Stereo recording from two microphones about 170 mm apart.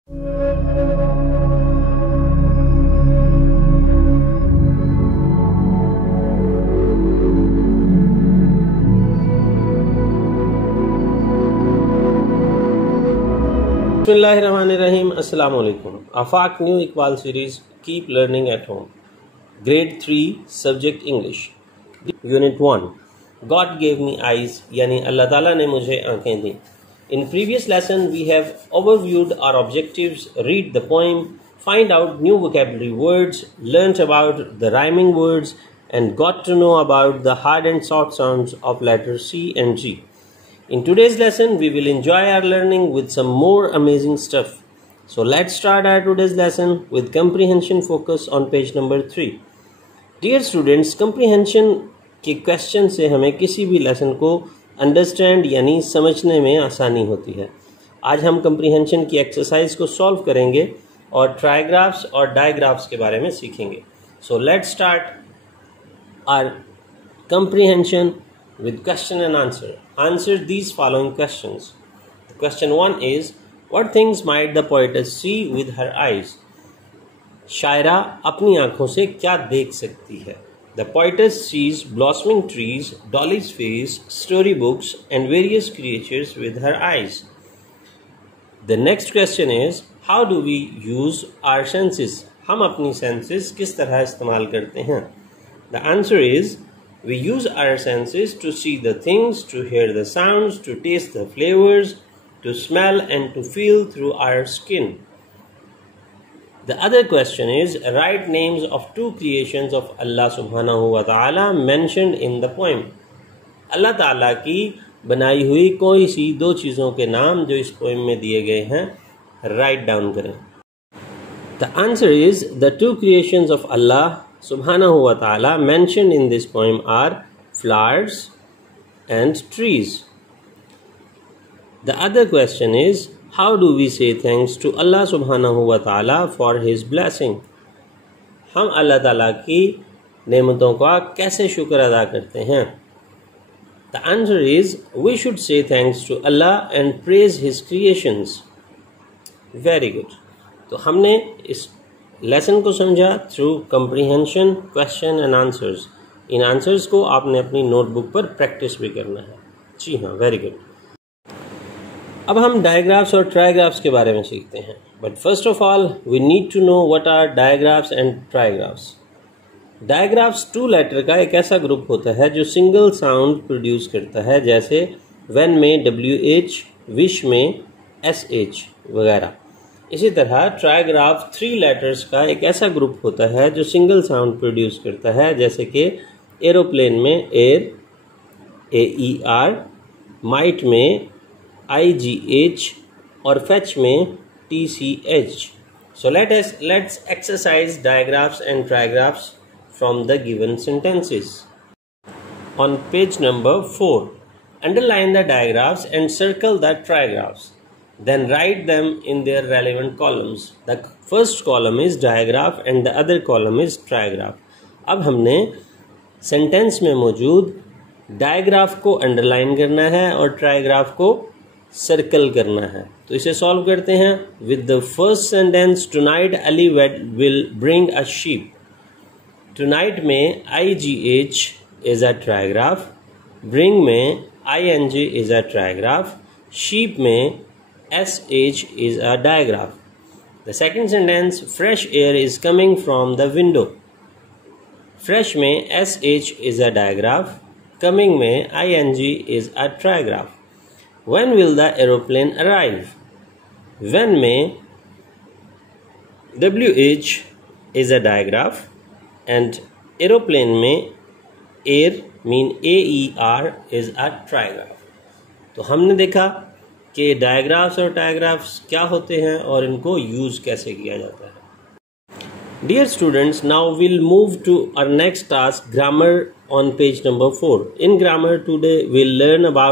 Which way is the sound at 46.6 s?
30° left (ahead or behind).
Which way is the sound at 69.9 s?
35° left (ahead or behind).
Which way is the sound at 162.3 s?
30° left (ahead or behind).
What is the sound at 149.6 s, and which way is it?
Speech, 40° left (ahead or behind).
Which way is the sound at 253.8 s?
40° left (ahead or behind).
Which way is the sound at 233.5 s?
40° left (ahead or behind).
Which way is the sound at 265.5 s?
40° left (ahead or behind).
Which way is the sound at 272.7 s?
40° left (ahead or behind).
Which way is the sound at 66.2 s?
30° left (ahead or behind).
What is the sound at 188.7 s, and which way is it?
Speech, 35° left (ahead or behind).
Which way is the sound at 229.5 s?
40° left (ahead or behind).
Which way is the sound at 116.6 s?
35° left (ahead or behind).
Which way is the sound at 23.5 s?
30° left (ahead or behind).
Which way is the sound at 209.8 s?
45° left (ahead or behind).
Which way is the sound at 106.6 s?
40° left (ahead or behind).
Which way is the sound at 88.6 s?
35° left (ahead or behind).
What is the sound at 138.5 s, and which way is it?
Speech, 35° left (ahead or behind).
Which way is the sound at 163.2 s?
30° left (ahead or behind).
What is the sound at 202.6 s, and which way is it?
A man's voice, 40° left (ahead or behind).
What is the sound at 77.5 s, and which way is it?
A man's voice, 35° left (ahead or behind).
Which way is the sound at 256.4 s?
45° left (ahead or behind).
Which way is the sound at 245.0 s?
40° left (ahead or behind).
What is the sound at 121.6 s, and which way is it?
Speech, 35° left (ahead or behind).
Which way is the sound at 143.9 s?
40° left (ahead or behind).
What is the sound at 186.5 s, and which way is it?
Speech, 35° left (ahead or behind).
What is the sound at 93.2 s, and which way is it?
Speech, 40° left (ahead or behind).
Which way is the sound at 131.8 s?
35° left (ahead or behind).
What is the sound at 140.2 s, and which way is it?
Speech, 35° left (ahead or behind).